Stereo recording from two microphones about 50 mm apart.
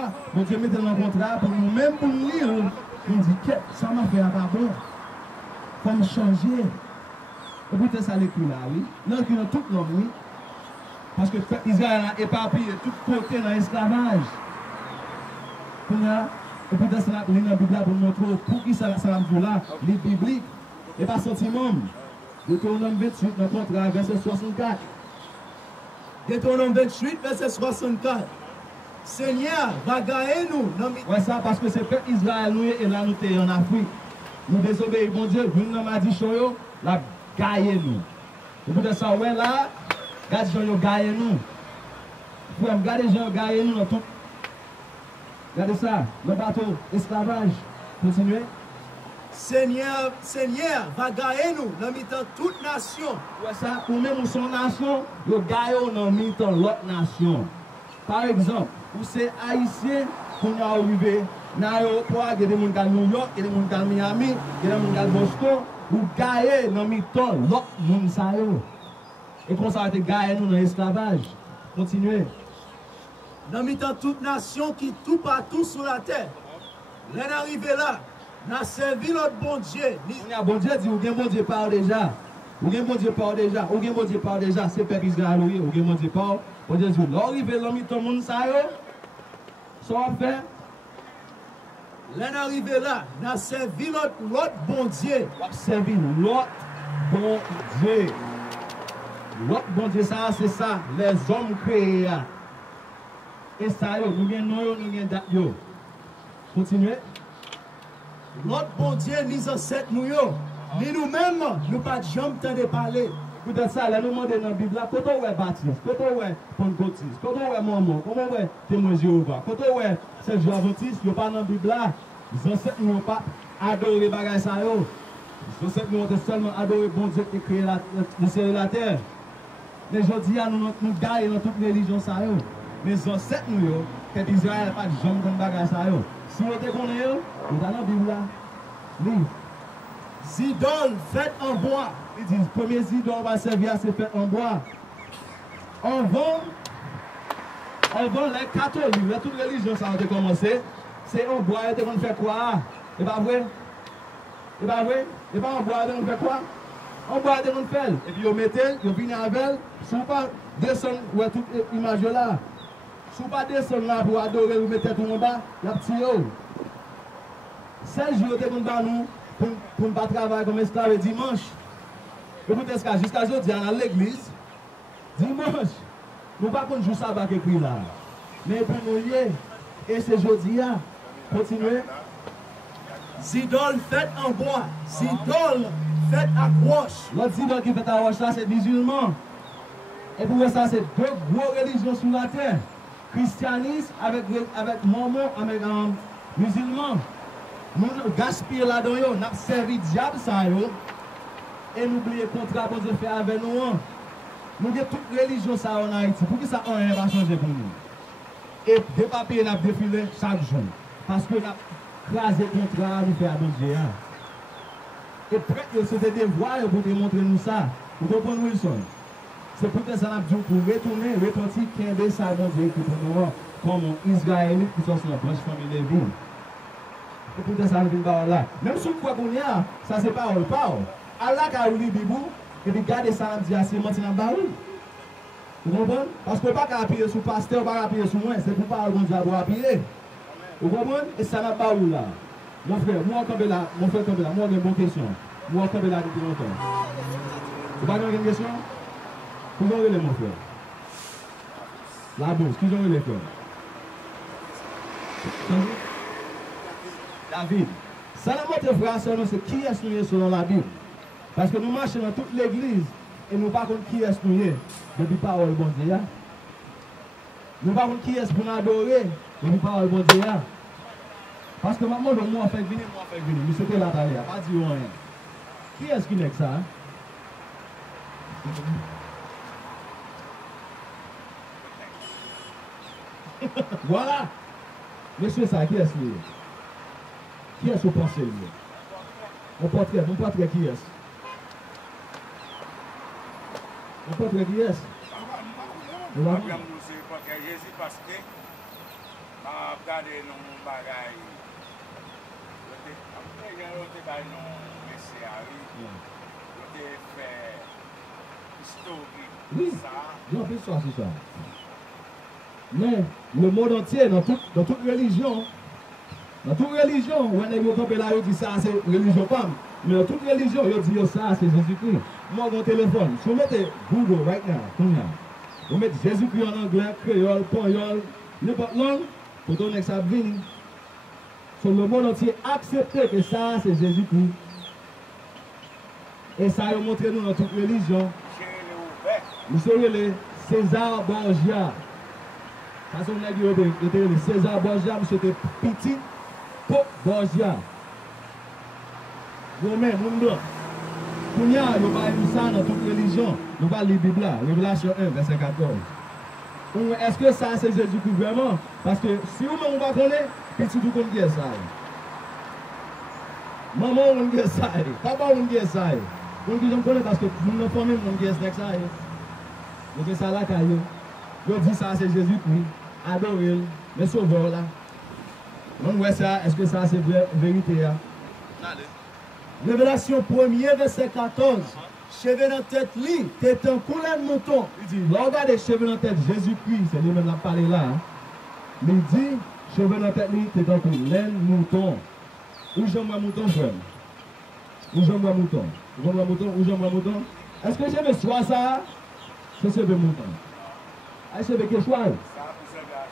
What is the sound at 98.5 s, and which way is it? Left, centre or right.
Vehicle, centre.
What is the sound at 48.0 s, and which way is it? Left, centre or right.
Speech, left.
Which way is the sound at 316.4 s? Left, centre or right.
Centre.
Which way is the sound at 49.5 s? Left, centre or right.
Centre.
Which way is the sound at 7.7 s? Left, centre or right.
Left.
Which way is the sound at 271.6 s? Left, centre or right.
Centre.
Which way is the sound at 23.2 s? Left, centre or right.
Centre.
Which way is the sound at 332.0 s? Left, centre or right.
Centre.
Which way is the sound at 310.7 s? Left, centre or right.
Centre.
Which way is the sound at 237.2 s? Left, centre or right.
Centre.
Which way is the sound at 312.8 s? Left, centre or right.
Centre.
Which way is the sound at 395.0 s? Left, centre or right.
Centre.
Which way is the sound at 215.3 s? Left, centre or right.
Centre.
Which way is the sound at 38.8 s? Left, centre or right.
Centre.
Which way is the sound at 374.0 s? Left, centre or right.
Centre.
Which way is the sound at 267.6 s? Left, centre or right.
Centre.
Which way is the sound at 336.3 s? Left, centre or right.
Left.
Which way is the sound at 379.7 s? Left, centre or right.
Centre.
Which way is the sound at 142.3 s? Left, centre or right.
Centre.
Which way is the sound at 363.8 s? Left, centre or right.
Centre.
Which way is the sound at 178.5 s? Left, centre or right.
Centre.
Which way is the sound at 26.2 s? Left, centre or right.
Centre.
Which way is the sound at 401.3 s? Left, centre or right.
Centre.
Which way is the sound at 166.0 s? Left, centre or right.
Centre.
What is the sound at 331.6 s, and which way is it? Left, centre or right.
Speech, centre.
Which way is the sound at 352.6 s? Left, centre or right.
Left.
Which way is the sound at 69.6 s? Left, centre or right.
Centre.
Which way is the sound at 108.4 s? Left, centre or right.
Centre.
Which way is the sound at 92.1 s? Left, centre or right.
Centre.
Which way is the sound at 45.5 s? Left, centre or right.
Centre.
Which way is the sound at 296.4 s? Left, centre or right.
Left.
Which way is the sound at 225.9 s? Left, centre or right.
Left.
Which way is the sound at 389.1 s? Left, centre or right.
Centre.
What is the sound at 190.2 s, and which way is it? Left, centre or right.
A man's voice, centre.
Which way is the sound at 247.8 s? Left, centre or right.
Centre.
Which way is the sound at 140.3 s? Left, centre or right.
Centre.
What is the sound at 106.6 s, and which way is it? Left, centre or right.
A man's voice, centre.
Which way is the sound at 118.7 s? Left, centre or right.
Centre.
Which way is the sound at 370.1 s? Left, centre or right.
Centre.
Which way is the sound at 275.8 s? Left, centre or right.
Centre.